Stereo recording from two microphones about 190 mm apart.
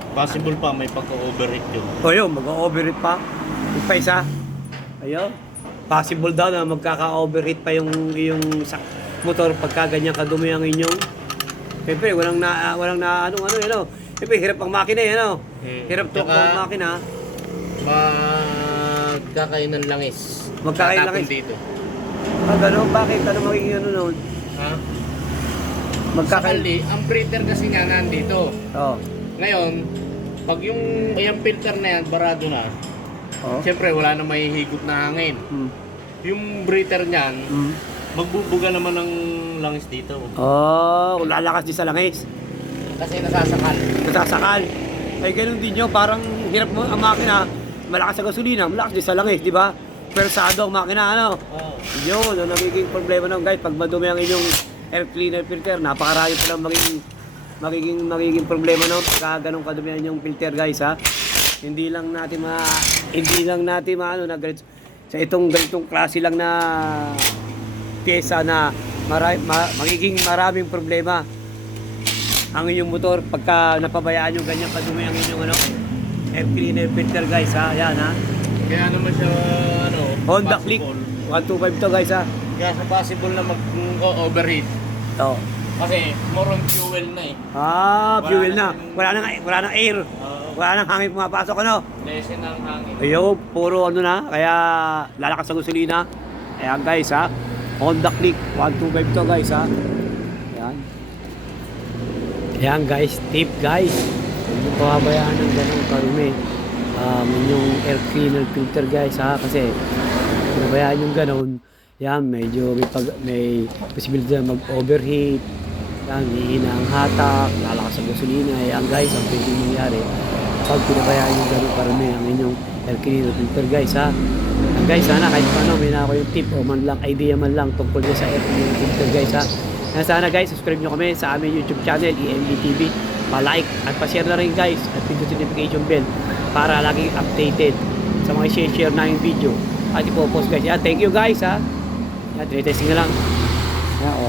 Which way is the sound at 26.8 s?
55° left (ahead or behind).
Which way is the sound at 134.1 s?
Centre (ahead or behind).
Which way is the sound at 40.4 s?
25° left (ahead or behind).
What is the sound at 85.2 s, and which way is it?
Speech, 10° left (ahead or behind).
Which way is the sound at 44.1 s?
20° left (ahead or behind).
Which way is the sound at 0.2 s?
40° left (ahead or behind).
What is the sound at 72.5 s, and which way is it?
Speech, 20° left (ahead or behind).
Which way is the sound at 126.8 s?
Centre (ahead or behind).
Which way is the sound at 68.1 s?
15° left (ahead or behind).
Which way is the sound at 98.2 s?
25° right (ahead or behind).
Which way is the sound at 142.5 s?
Centre (ahead or behind).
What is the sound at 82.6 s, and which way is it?
Speech, 50° left (ahead or behind).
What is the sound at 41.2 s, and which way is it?
Speech, 20° left (ahead or behind).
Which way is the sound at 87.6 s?
15° left (ahead or behind).